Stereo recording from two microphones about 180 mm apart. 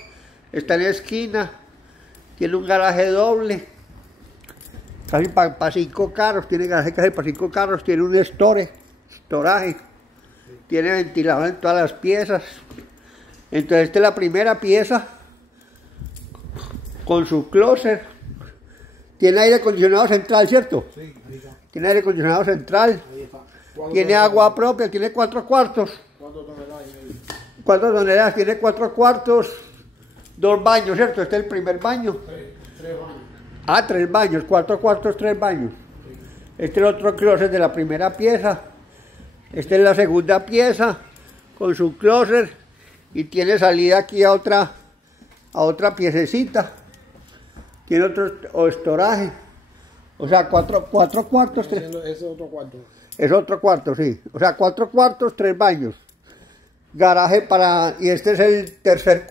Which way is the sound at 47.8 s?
15° right (ahead or behind).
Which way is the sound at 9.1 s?
20° right (ahead or behind).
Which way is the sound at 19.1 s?
25° right (ahead or behind).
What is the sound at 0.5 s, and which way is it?
Speech, 5° right (ahead or behind).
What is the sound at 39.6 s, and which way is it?
Speech, 10° right (ahead or behind).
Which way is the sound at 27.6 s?
20° right (ahead or behind).